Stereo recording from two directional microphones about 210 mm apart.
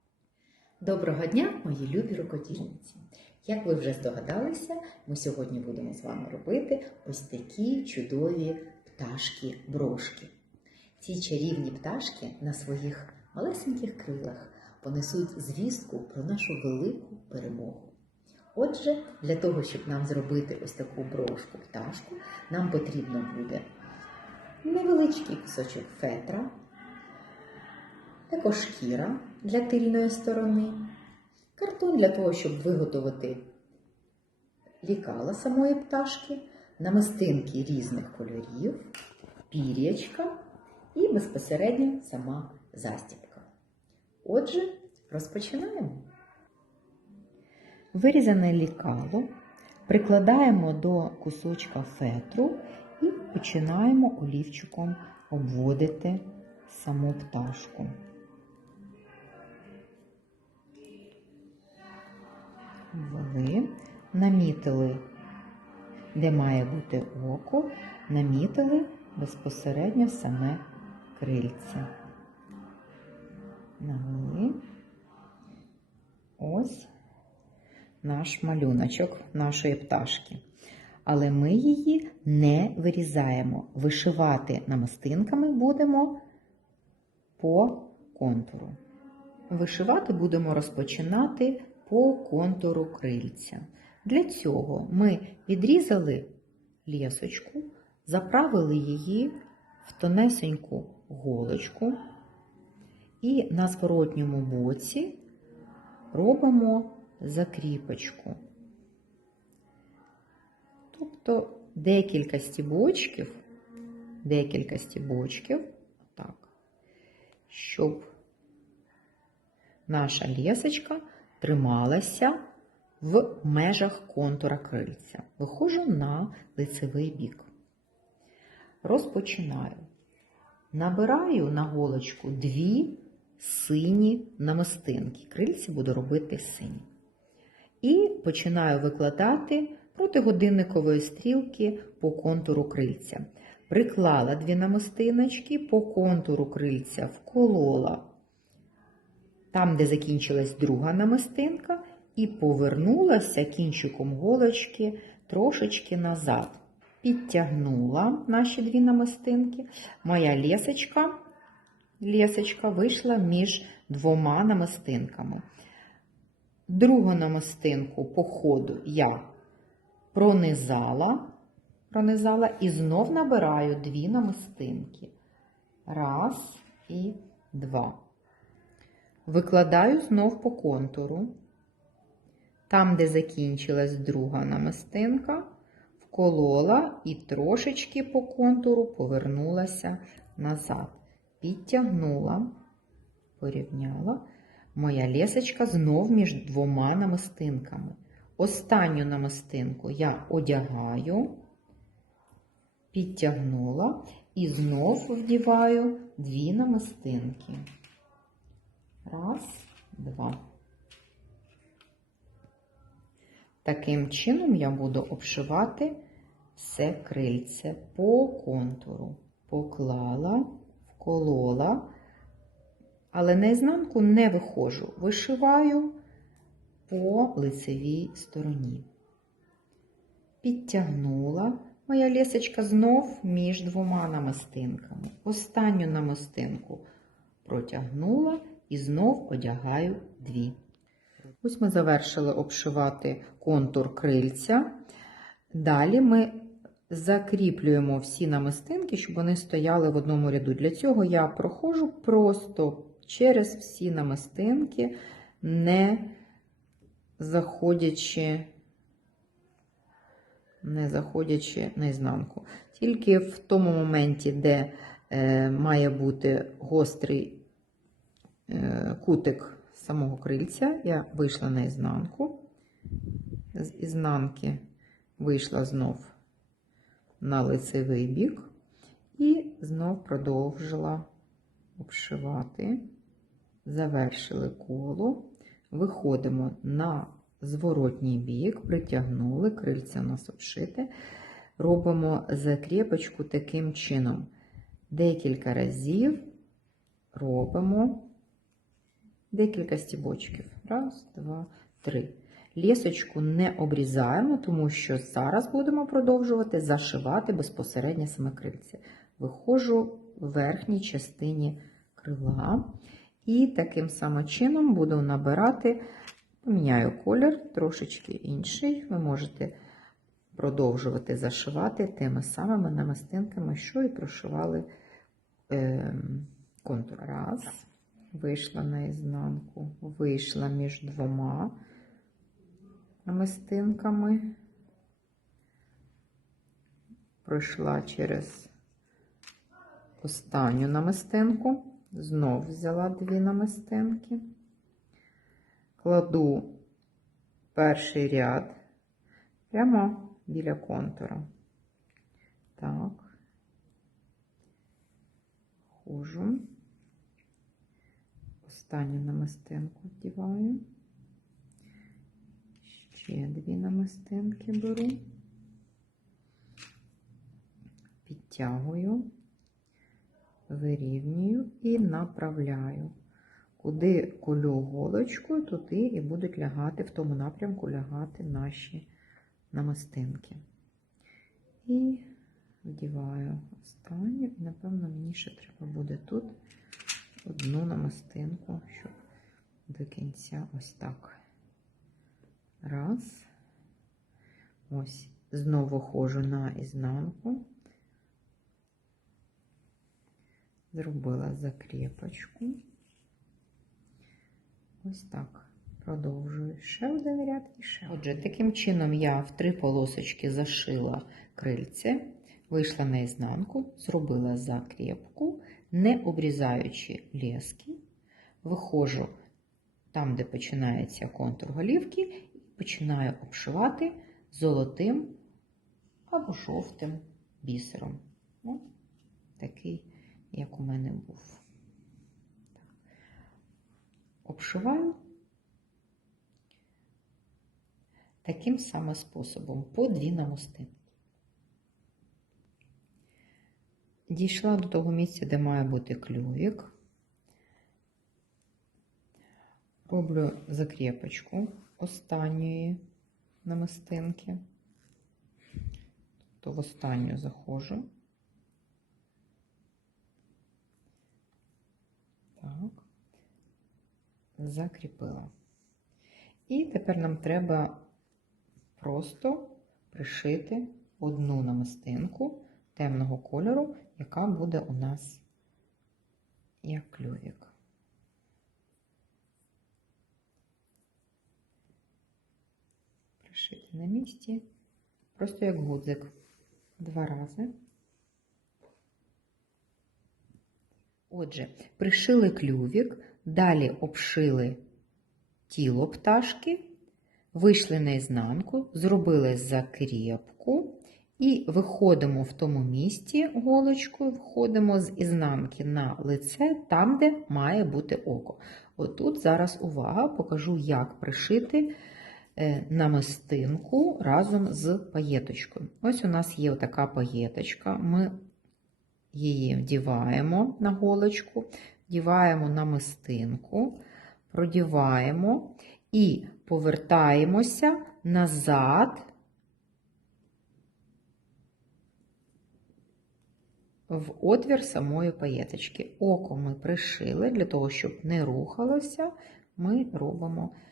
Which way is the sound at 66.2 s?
35° right (ahead or behind).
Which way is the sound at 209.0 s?
35° right (ahead or behind).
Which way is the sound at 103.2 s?
35° right (ahead or behind).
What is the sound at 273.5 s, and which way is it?
Speech, 20° right (ahead or behind).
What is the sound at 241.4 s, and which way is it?
Speech, 25° right (ahead or behind).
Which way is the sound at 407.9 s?
45° right (ahead or behind).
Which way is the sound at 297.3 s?
25° right (ahead or behind).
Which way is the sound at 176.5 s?
40° right (ahead or behind).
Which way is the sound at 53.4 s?
35° right (ahead or behind).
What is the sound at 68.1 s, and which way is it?
A woman's voice, 30° right (ahead or behind).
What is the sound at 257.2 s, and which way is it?
Speech, 25° right (ahead or behind).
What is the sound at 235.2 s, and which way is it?
A woman's voice, 45° right (ahead or behind).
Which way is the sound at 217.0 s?
40° right (ahead or behind).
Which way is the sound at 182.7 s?
45° right (ahead or behind).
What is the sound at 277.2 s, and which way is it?
Speech, 25° right (ahead or behind).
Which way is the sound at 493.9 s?
45° right (ahead or behind).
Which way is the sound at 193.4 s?
45° right (ahead or behind).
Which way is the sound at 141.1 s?
40° right (ahead or behind).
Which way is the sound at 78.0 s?
25° right (ahead or behind).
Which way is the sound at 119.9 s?
45° right (ahead or behind).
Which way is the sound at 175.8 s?
40° right (ahead or behind).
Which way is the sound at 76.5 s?
30° right (ahead or behind).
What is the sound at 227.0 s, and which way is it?
A woman's voice, 45° right (ahead or behind).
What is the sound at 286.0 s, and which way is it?
Speech, 25° right (ahead or behind).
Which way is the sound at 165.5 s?
40° right (ahead or behind).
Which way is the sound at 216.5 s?
45° right (ahead or behind).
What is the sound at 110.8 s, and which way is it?
A woman's voice, 40° right (ahead or behind).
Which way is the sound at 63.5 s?
30° right (ahead or behind).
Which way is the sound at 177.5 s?
40° right (ahead or behind).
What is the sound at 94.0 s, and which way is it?
A woman's voice, 45° right (ahead or behind).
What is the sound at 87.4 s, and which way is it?
A woman's voice, 35° right (ahead or behind).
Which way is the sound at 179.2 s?
45° right (ahead or behind).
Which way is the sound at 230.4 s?
40° right (ahead or behind).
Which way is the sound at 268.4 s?
15° right (ahead or behind).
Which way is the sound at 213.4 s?
40° right (ahead or behind).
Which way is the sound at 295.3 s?
20° right (ahead or behind).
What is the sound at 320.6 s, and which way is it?
Speech, 15° right (ahead or behind).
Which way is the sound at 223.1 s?
45° right (ahead or behind).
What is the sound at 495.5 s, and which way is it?
Speech, 45° right (ahead or behind).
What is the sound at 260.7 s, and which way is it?
Speech, 25° right (ahead or behind).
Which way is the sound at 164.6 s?
40° right (ahead or behind).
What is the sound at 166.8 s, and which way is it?
A man's voice, 40° right (ahead or behind).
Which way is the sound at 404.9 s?
15° right (ahead or behind).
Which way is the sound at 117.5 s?
40° right (ahead or behind).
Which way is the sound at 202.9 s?
45° right (ahead or behind).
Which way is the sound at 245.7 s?
20° right (ahead or behind).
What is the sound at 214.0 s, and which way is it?
A woman's voice, 45° right (ahead or behind).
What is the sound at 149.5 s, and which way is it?
Speech, 40° right (ahead or behind).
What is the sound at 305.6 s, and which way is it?
Speech, 20° right (ahead or behind).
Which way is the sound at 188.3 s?
50° right (ahead or behind).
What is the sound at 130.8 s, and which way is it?
Speech, 40° right (ahead or behind).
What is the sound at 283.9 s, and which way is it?
Speech, 25° right (ahead or behind).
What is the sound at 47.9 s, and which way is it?
A woman's voice, 35° right (ahead or behind).